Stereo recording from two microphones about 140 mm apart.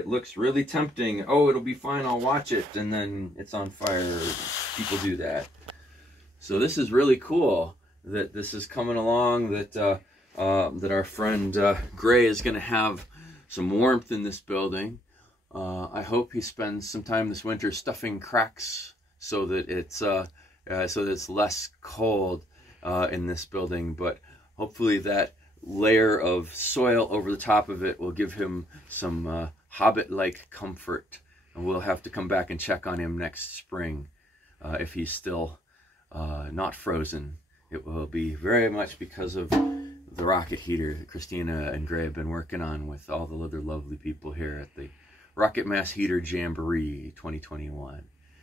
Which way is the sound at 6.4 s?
20° left (ahead or behind).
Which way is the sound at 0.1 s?
5° left (ahead or behind).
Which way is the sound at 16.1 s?
20° left (ahead or behind).